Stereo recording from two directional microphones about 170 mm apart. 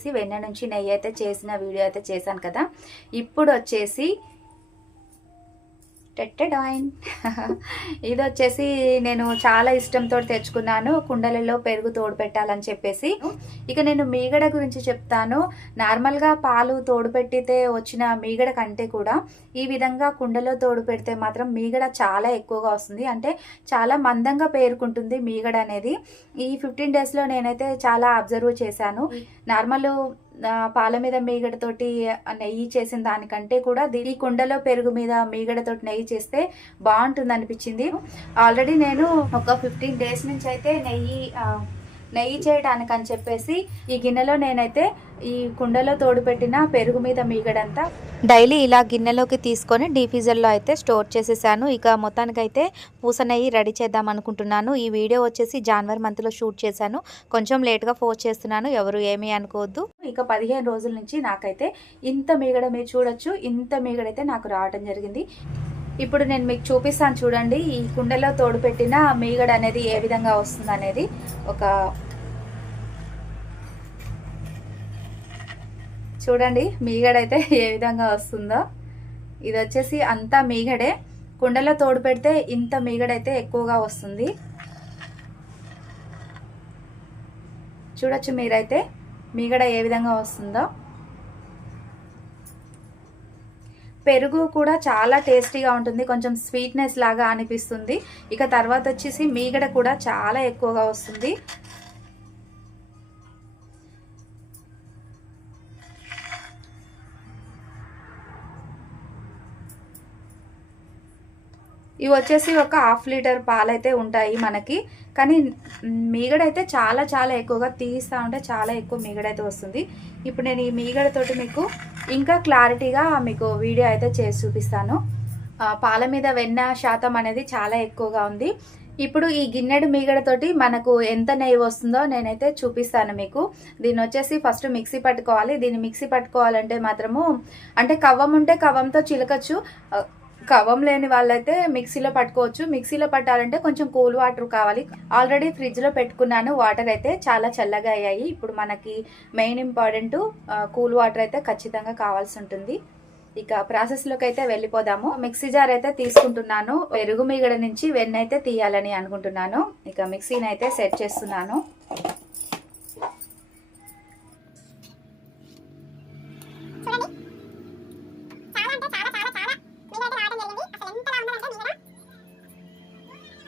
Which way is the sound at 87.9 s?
5° left (ahead or behind).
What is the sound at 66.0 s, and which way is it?
A woman's voice, 5° left (ahead or behind).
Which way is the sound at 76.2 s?
5° left (ahead or behind).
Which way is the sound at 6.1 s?
Centre (ahead or behind).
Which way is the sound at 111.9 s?
5° left (ahead or behind).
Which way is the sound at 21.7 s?
5° left (ahead or behind).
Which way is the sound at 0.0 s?
Centre (ahead or behind).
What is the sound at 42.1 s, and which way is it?
A woman's voice, centre (ahead or behind).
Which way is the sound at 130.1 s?
5° left (ahead or behind).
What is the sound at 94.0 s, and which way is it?
A woman's voice, 5° left (ahead or behind).